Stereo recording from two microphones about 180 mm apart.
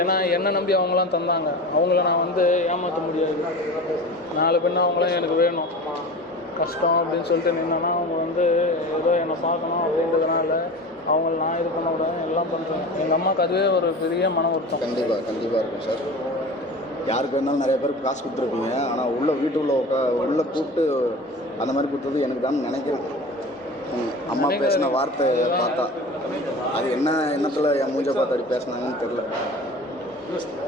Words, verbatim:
ஏன்னா என்ன நம்பி அவங்களாம் தந்தாங்க, அவங்கள நான் வந்து ஏமாற்ற முடியாது. நாலு பெண்ணு அவங்களாம் எனக்கு வேணும், கஷ்டம் அப்படின்னு சொல்லிட்டு நின்னா அவங்க வந்து ஏதோ என்னை பார்க்கணும் அப்படின்றதுனால அவங்கள நான் இது பண்ண விட எல்லாம் பண்ணுறேன். எங்கள் அம்மாவுக்கு அதுவே ஒரு பெரிய மன வருத்தம். கண்டிப்பாக கண்டிப்பாக இருக்கும் சார். யாருக்கு வேணாலும் நிறைய பேருக்கு காசு கொடுத்துருப்பீங்க, ஆனால் உள்ள வீட்டுக்குள்ளே உட்கா உள்ளே கூப்பிட்டு அந்த மாதிரி கொடுத்தது எனக்கு தான் நினைக்கிறேன். அம்மா பேசின வார்த்தை பார்த்தா அது என்ன எண்ணத்தில் என் மூஞ்சை பார்த்து அப்படி பேசினாங்கன்னு தெரில.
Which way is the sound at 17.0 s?
40° left (ahead or behind).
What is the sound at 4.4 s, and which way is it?
A man's voice, 60° left (ahead or behind).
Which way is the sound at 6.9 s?
60° left (ahead or behind).